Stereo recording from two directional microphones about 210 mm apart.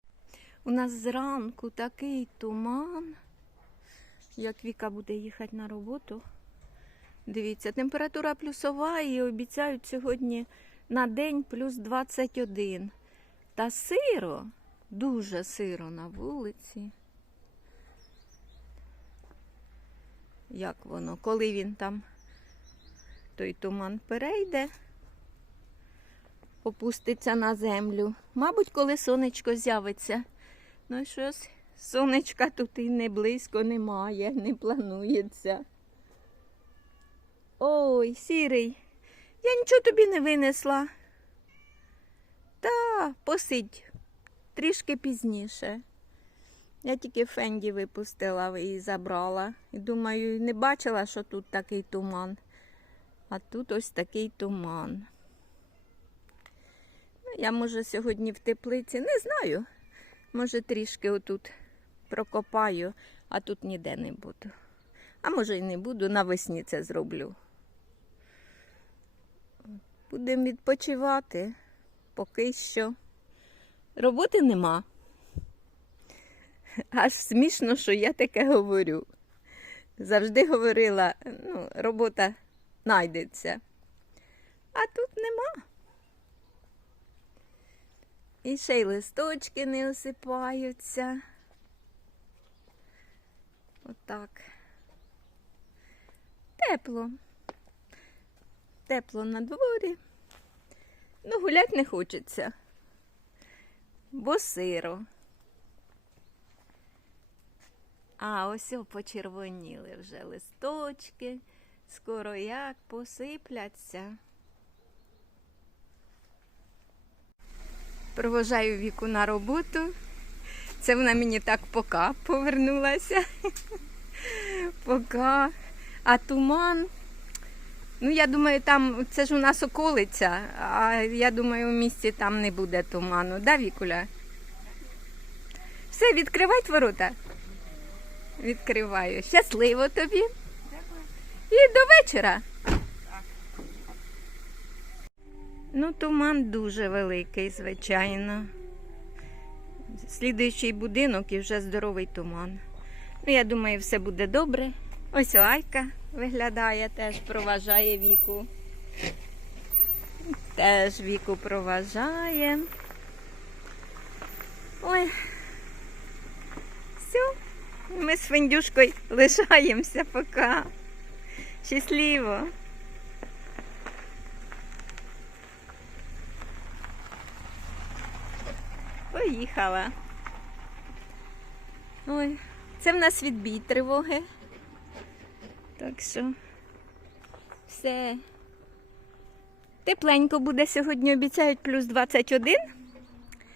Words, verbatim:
У нас зранку такий туман, як Віка буде їхати на роботу. Дивіться, температура плюсова і обіцяють сьогодні на день плюс двадцять один. Та сиро, дуже сиро на вулиці. Як воно, коли він там, той туман перейде, опуститься на землю. Мабуть, коли сонечко з'явиться. Ну щось, сонечка тут і не близько немає, не планується. Ой, сірий, я нічого тобі не винесла. Та, посидь, трішки пізніше. Я тільки Фенді випустила і забрала. І думаю, не бачила, що тут такий туман. А тут ось такий туман. Ну, я, може, сьогодні в теплиці, не знаю. Може, трішки отут прокопаю, а тут ніде не буду. А може і не буду, навесні це зроблю. Будемо відпочивати. Поки що. Роботи нема. Аж смішно, що я таке говорю. Завжди говорила, ну, робота знайдеться. А тут нема. І ще й листочки не осипаються. Отак. Тепло. Тепло на дворі. Ну, гуляти не хочеться. Бо сиро. А, ось почервоніли вже листочки. Скоро як посипляться. Провожаю Віку на роботу. Це вона мені так пока повернулася. Пока. А туман, ну я думаю, там, це ж у нас околиця, а я думаю, в місті там не буде туману. Да, Вікуля? Все, відкривай ворота. Відкриваю. Щасливо тобі. Дякую. І до вечора. Так. Ну, туман дуже великий, звичайно. Слідуючий будинок і вже здоровий туман. Ну, я думаю, все буде добре. Ось Айка виглядає, теж проважає Віку. Теж Віку проважає. Ой. Все. Ми з Фендюшкою лишаємося поки. Щасливо. Поїхала. Ой, це в нас відбій тривоги. Так що все. Тепленько буде сьогодні, обіцяють плюс двадцять один.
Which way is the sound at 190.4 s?
10° left (ahead or behind).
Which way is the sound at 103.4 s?
5° left (ahead or behind).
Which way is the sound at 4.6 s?
5° right (ahead or behind).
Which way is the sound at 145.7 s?
5° left (ahead or behind).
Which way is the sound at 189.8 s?
35° left (ahead or behind).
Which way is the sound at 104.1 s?
10° left (ahead or behind).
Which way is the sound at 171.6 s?
5° left (ahead or behind).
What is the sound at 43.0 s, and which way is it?
A woman's voice, centre (ahead or behind).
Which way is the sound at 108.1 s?
5° right (ahead or behind).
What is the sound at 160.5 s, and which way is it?
Speech, 25° left (ahead or behind).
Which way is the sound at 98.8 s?
15° left (ahead or behind).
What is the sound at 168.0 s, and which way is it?
Speech, 5° left (ahead or behind).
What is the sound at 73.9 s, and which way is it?
Speech, 30° left (ahead or behind).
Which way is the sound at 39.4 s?
Centre (ahead or behind).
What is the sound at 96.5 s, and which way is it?
Speech, 5° left (ahead or behind).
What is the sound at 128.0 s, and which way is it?
Speech, centre (ahead or behind).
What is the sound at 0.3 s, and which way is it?
Speech, centre (ahead or behind).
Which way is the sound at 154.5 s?
30° left (ahead or behind).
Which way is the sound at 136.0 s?
5° left (ahead or behind).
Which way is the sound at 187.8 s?
35° left (ahead or behind).